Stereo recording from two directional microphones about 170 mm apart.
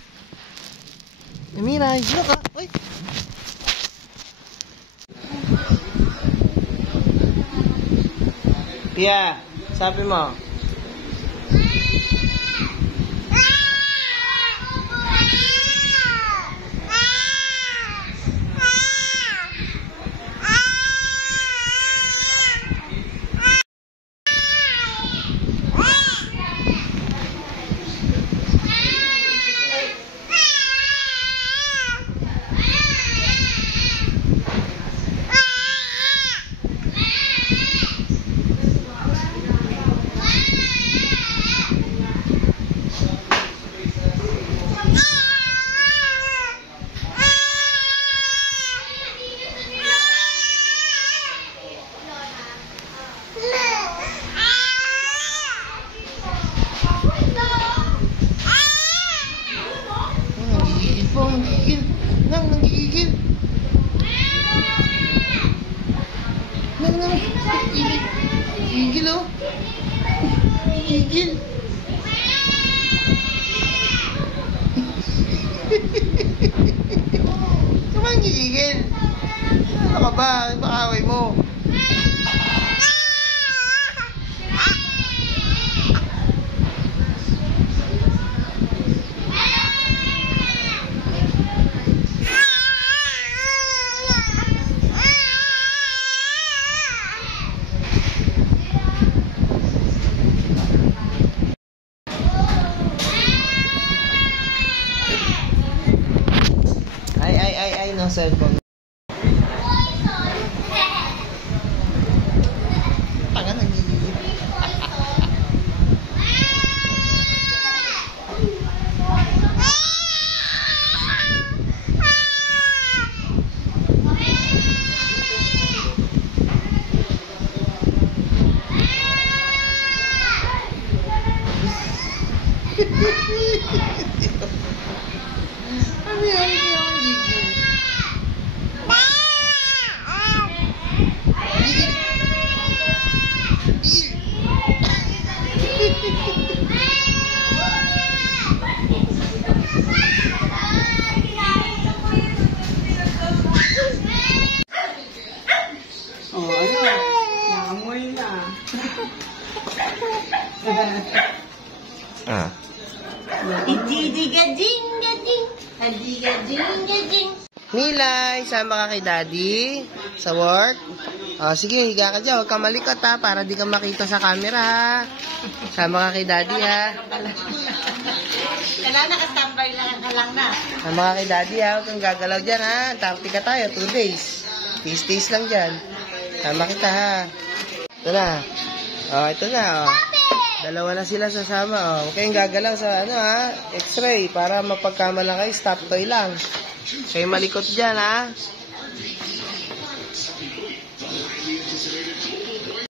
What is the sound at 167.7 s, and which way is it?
Speech, centre (ahead or behind).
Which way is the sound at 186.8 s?
10° right (ahead or behind).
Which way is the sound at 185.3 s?
20° right (ahead or behind).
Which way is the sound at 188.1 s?
5° left (ahead or behind).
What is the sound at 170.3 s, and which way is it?
A woman's voice, 20° right (ahead or behind).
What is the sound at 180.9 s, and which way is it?
Speech, centre (ahead or behind).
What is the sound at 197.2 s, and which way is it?
Speech, 5° left (ahead or behind).